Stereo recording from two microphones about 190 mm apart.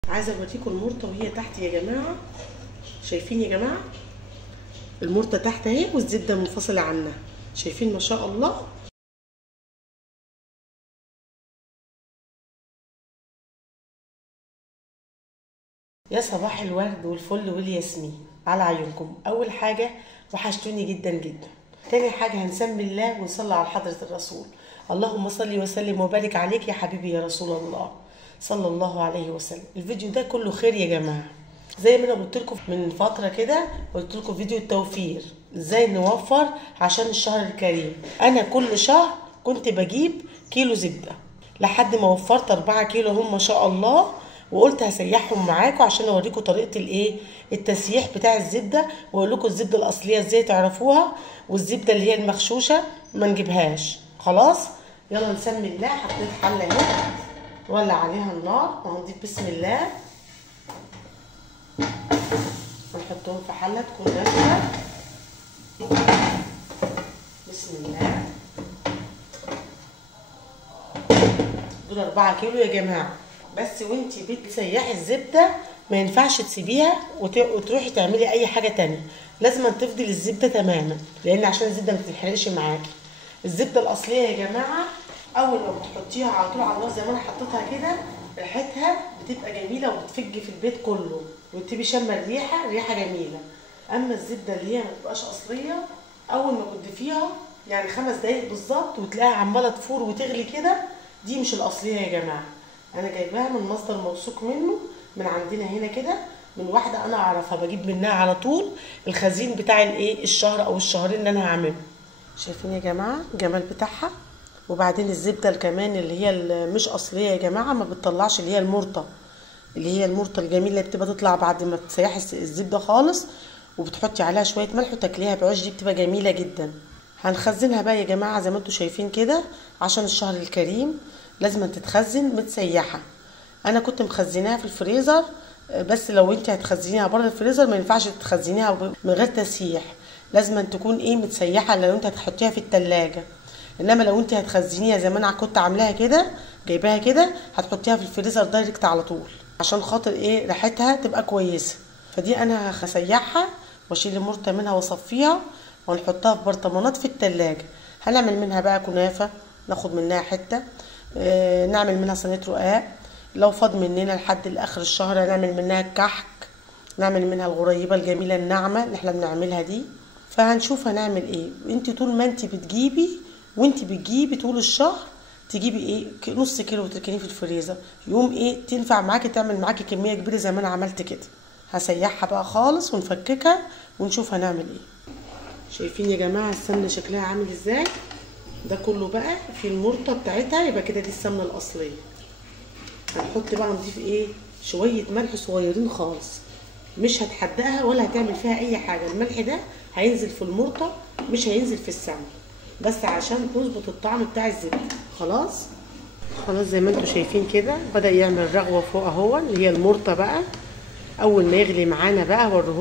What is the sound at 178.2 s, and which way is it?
A man's voice, 20° left (ahead or behind).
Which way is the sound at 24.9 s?
45° right (ahead or behind).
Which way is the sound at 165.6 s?
25° left (ahead or behind).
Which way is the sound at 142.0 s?
20° left (ahead or behind).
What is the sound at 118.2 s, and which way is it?
A woman's voice, 15° left (ahead or behind).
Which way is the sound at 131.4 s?
20° left (ahead or behind).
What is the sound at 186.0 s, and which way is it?
Speech, 25° right (ahead or behind).